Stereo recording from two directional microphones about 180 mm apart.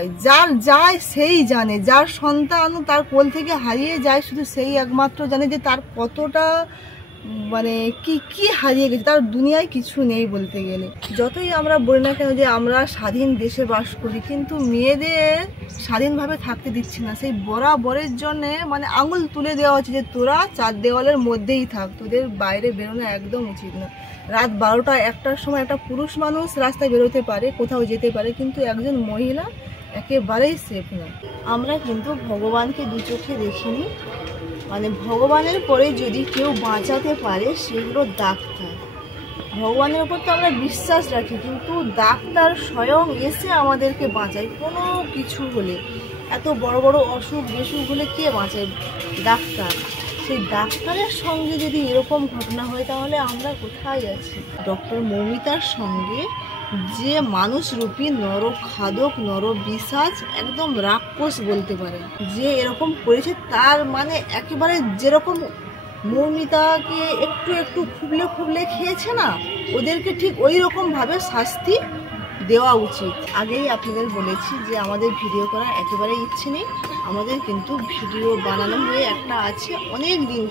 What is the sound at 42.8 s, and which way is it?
Speech, 10° left (ahead or behind).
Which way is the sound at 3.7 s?
40° left (ahead or behind).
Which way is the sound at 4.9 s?
15° left (ahead or behind).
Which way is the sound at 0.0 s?
15° left (ahead or behind).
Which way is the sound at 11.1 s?
25° left (ahead or behind).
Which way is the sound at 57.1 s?
45° left (ahead or behind).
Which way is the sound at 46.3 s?
15° left (ahead or behind).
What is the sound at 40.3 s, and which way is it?
A woman's voice, 45° left (ahead or behind).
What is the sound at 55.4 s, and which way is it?
Speech, 45° left (ahead or behind).